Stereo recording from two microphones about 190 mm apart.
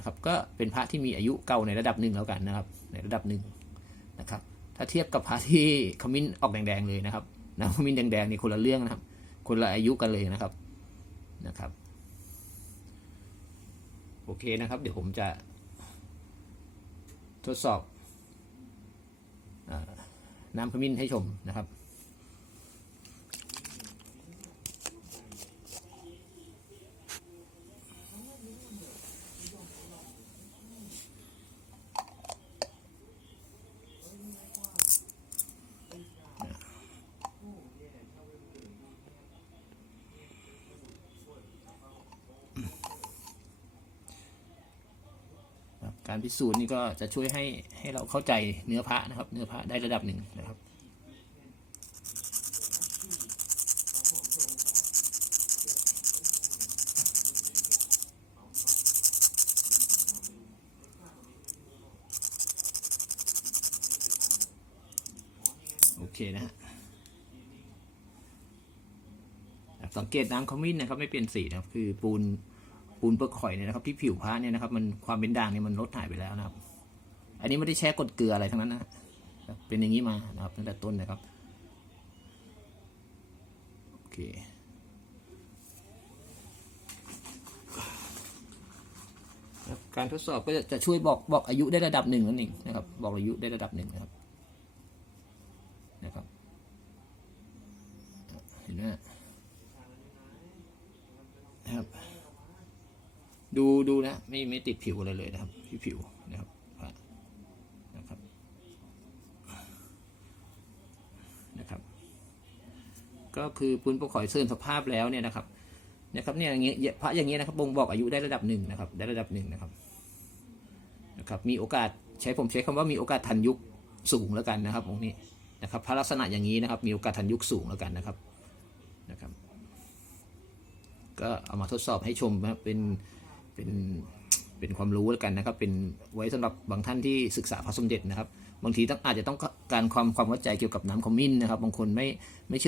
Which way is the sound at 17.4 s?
15° left (ahead or behind).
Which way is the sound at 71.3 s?
Centre (ahead or behind).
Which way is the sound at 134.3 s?
5° left (ahead or behind).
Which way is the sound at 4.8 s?
15° left (ahead or behind).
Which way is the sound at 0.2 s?
10° left (ahead or behind).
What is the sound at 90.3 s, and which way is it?
A man's voice, centre (ahead or behind).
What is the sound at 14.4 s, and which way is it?
Speech, 10° left (ahead or behind).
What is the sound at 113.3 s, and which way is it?
Speech, 10° left (ahead or behind).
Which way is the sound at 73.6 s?
5° left (ahead or behind).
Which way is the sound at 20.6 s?
15° left (ahead or behind).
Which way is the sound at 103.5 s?
5° left (ahead or behind).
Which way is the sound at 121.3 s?
5° left (ahead or behind).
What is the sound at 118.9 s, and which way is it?
Speech, 10° left (ahead or behind).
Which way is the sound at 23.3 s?
5° right (ahead or behind).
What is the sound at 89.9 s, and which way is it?
Speech, 10° right (ahead or behind).